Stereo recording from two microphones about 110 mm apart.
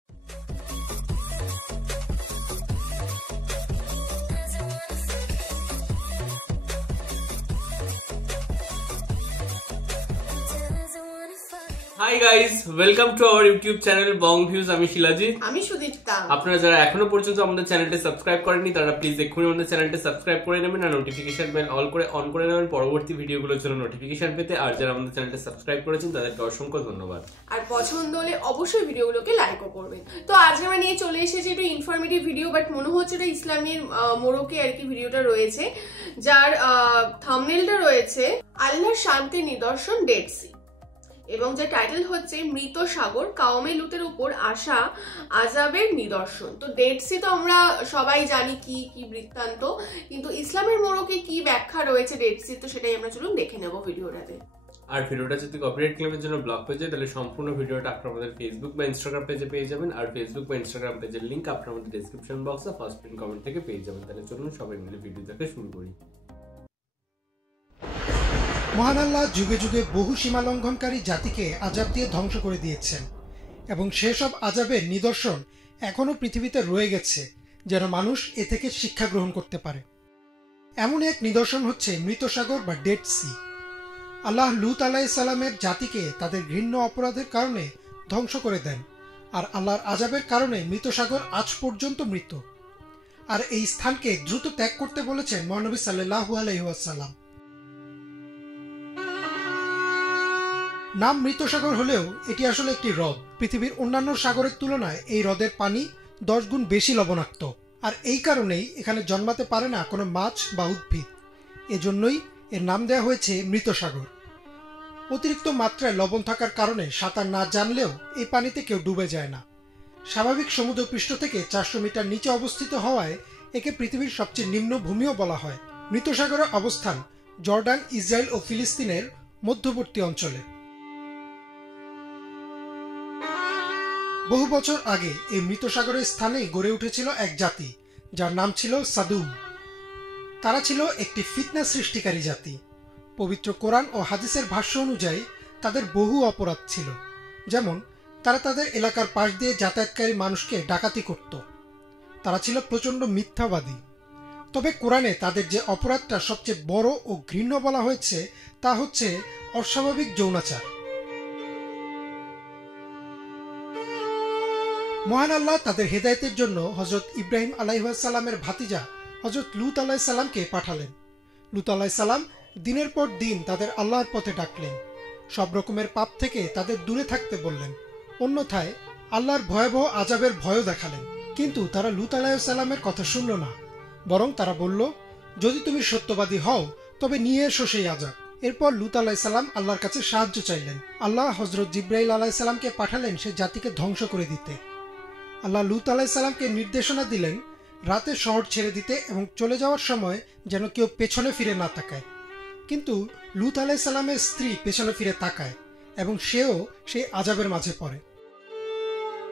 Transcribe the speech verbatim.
Hi guys, welcome to our YouTube channel Bong Views. আমি শিলাজি, আমি সুদীপ্তা। আপনারা যারা এখনো পর্যন্ত আমাদের চ্যানেলটি সাবস্ক্রাইব করেননি তারা প্লিজ এক্ষুনি আমাদের চ্যানেলটি সাবস্ক্রাইব করে নেবেন আর নোটিফিকেশন বেল অল করে অন করে নেবেন পরবর্তী ভিডিওগুলোর জন্য নোটিফিকেশন পেতে। আর যারা আমাদের চ্যানেলটি সাবস্ক্রাইব করেছেন তাদেরকে অসংখ্য ধন্যবাদ। আর পছন্দ হলে অবশ্যই ভিডিওগুলোকে লাইকও করবেন। তো আজকে আমরা নিয়ে চলে এসেছি একটু ইনফরমেটিভ ভিডিও, বাট মনে হচ্ছে এটা ইসলামের মোড়কে আর কি ভিডিওটা রয়েছে, যার থাম্বনেলটা রয়েছে আল্লাহর শান্তির নিদর্শন ডেড সি এবং যে টাইটেল হচ্ছে মৃত সাগর কাওমে লুতের উপর আসা আযাবের নিদর্শন। তো ডেড সি তো আমরা সবাই জানি কি কি বৃত্তান্ত, কিন্তু ইসলামের মোড়কে কি ব্যাখ্যা রয়েছে ডেড সি, তো সেটাই আমরা চলুন দেখে নেব ভিডিওটাতে। আর ভিডিওটা যদি কপিরাইট ক্লেমের জন্য ব্লক হয়ে যায় তাহলে সম্পূর্ণ ভিডিওটা আপনারা আমাদের ফেসবুক বা ইনস্টাগ্রাম পেজে পেয়ে যাবেন। আর ফেসবুক বা ইনস্টাগ্রাম পেজের লিংক আপনারা আমাদের ডেসক্রিপশন বক্সে ফার্স্ট পিন কমেন্ট থেকে পেয়ে যাবেন। তাহলে চলুন সবাই মিলে ভিডিও দেখে শুরু করি। মহান আল্লাহ যুগে যুগে বহু সীমা লঙ্ঘনকারী জাতিকে আযাব দিয়ে ধ্বংস করে দিয়েছেন এবং সেসব আযাবের নিদর্শন এখনো পৃথিবীতে রয়ে গেছে যেন মানুষ এ থেকে শিক্ষা গ্রহণ করতে পারে। এমন এক নিদর্শন হচ্ছে মৃত সাগর বা ডেড সি। আল্লাহ লূত আলাইহিস সালামের জাতিকে তাদের ঘৃণ্য অপরাধের কারণে ধ্বংস করে দেন, আর আল্লাহর আযাবের কারণে মৃত সাগর আজ পর্যন্ত মৃত। আর এই স্থানকে দ্রুত ত্যাগ করতে বলেছেন মহানবী সাল্লাল্লাহু আলাইহি ওয়াসাল্লাম। নাম মৃত সাগর হলেও এটি আসলে একটি হ্রদ। পৃথিবীর অন্যান্য সাগরের তুলনায় এই হ্রদের পানি দশ গুণ বেশি লবণাক্ত, আর এই কারণেই এখানে জন্মাতে পারে না কোনো মাছ বা উদ্ভিদ। এজন্যই এর নাম দেওয়া হয়েছে মৃত সাগর। অতিরিক্ত মাত্রায় লবণ থাকার কারণে সাঁতার না জানলেও এই পানিতে কেউ ডুবে যায় না। স্বাভাবিক সমুদ্রপৃষ্ঠ থেকে চারশো মিটার নিচে অবস্থিত হওয়ায় একে পৃথিবীর সবচেয়ে নিম্ন ভূমিও বলা হয়। মৃত সাগরের অবস্থান জর্ডান, ইসরায়েল ও ফিলিস্তিনের মধ্যবর্তী অঞ্চলে। বহু বছর আগে এই মৃত সাগরের স্থানেই গড়ে উঠেছিল এক জাতি যার নাম ছিল সাদুম। তারা ছিল একটি ফিতনা সৃষ্টিকারী জাতি। পবিত্র কোরআন ও হাদিসের ভাষ্য অনুযায়ী তাদের বহু অপরাধ ছিল, যেমন তারা তাদের এলাকার পাশ দিয়ে যাতায়াতকারী মানুষকে ডাকাতি করত। তারা ছিল প্রচণ্ড মিথ্যাবাদী। তবে কোরআনে তাদের যে অপরাধটা সবচেয়ে বড় ও ঘৃণ্য বলা হয়েছে তা হচ্ছে অস্বাভাবিক যৌনাচার। মহান আল্লাহ তাদের হেদায়েতের জন্য হযরত ইব্রাহিম আলাইহিস সালামের ভাতিজা হযরত লূত আলাইহিস সালামকে পাঠালেন। লূত আলাইহিস সালাম দিনের পর দিন তাদের আল্লাহর পথে ডাকলেন, সব রকমের পাপ থেকে তাদের দূরে থাকতে বললেন, অন্যথায় আল্লাহর ভয়াবহ আযাবের ভয়ও দেখালেন। কিন্তু তারা লূত আলাইহিস সালামের কথা শুনল না, বরং তারা বলল, যদি তুমি সত্যবাদী হও তবে নিয়ে এসো সেই আযাব। এরপর লূত আলাইহিস সালাম আল্লাহর কাছে সাহায্য চাইলেন। আল্লাহ হযরত জিবরাইল আলাইহিস সালামকে পাঠালেন সে জাতিকে ধ্বংস করে দিতে। আল্লাহ লূত আলাইহিস সালামকে নির্দেশনা দিলেন রাতে শহর ছেড়ে দিতে এবং চলে যাওয়ার সময় যেন কেউ পেছনে ফিরে না তাকায়। কিন্তু লূত আলাইহিস সালামের স্ত্রী পেছনে ফিরে তাকায় এবং সেও সেই আযাবের মাঝে পড়ে।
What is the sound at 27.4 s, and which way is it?
A woman's voice, 25° left (ahead or behind).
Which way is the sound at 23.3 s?
15° right (ahead or behind).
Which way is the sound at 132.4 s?
Centre (ahead or behind).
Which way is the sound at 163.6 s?
Centre (ahead or behind).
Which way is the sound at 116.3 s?
Centre (ahead or behind).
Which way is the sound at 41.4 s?
25° left (ahead or behind).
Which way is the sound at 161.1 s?
Centre (ahead or behind).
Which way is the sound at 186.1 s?
5° left (ahead or behind).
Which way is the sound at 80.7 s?
Centre (ahead or behind).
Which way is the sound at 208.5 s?
Centre (ahead or behind).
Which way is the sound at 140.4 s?
5° left (ahead or behind).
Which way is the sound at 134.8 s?
5° left (ahead or behind).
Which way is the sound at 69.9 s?
5° left (ahead or behind).